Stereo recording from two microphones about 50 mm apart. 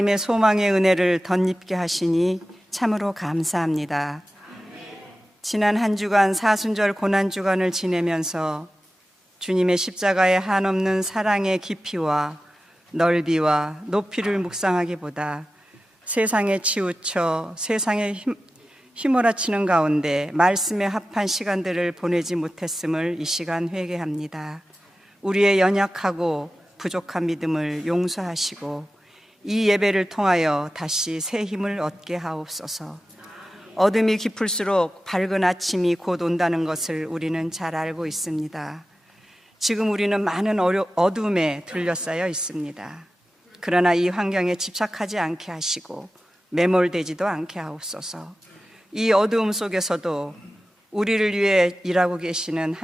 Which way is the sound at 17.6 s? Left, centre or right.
Centre.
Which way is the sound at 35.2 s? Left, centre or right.
Centre.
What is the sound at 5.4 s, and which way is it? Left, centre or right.
Speech, centre.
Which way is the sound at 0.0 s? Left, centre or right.
Centre.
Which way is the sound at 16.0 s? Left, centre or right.
Right.